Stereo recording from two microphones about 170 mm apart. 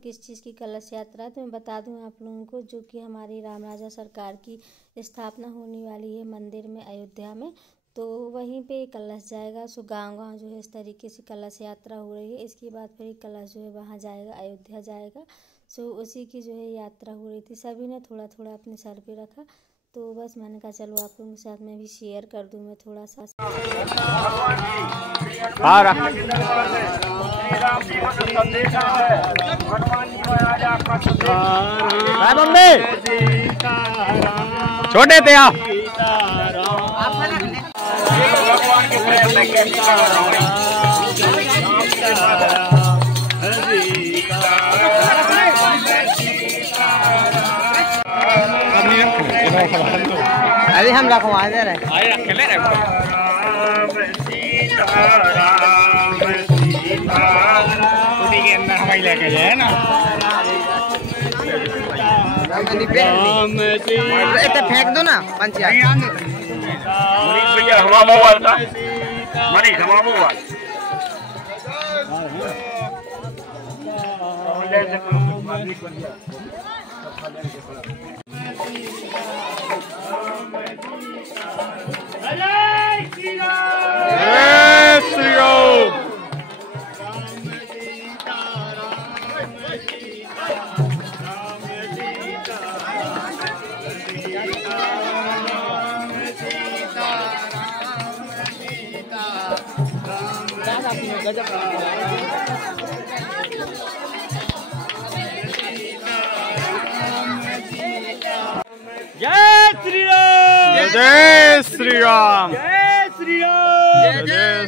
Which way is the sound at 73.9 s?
50° left (ahead or behind).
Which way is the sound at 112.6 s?
75° right (ahead or behind).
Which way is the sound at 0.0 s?
Centre (ahead or behind).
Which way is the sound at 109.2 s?
30° right (ahead or behind).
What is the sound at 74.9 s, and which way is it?
Music, 45° left (ahead or behind).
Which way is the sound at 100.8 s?
35° left (ahead or behind).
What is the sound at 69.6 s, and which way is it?
Speech, 85° right.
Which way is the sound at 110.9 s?
Centre (ahead or behind).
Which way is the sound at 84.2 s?
10° right (ahead or behind).